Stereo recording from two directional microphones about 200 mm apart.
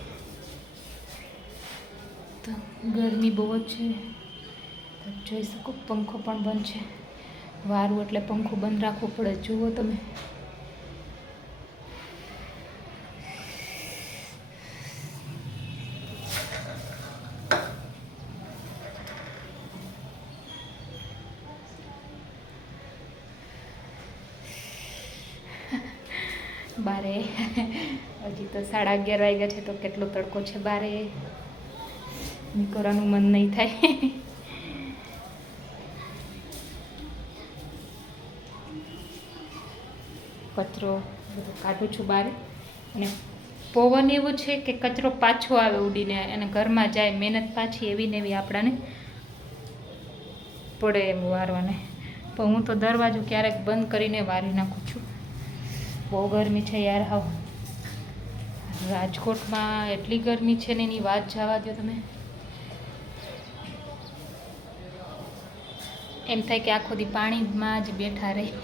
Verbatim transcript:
તો ગરમી બહુ જ છે, તો જોઈ શકો પંખો પણ બંધ છે. વારું એટલે પંખો બંધ રાખવો પડે. જુઓ તમે, બારે હજી તો સાડા અગિયાર વાગ્યા છે, તો કેટલો તડકો છે બારે, નીકળવાનું મન નહીં થાય. કચરો બધું કાઢું છું બારે, અને પવન એવું છે કે કચરો પાછો આવે ઉડીને અને ઘરમાં જાય. મહેનત પાછી એવી ને એવી આપણાને પડે એમ વારવાને. પણ હું તો દરવાજો ક્યારેક બંધ કરીને વારી નાખું છું. બહુ ગરમી છે યાર. હાવ રાજકોટમાં એટલી ગરમી છે ને એની વાત જવા દો તમે. એમ થાય કે આખો દી પાણીમાં જ બેઠા રહે.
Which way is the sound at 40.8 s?
40° left (ahead or behind).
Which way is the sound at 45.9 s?
5° left (ahead or behind).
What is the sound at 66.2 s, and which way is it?
A woman's voice, centre (ahead or behind).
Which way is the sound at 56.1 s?
10° right (ahead or behind).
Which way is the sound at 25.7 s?
Centre (ahead or behind).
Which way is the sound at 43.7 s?
Centre (ahead or behind).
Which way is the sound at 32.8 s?
Centre (ahead or behind).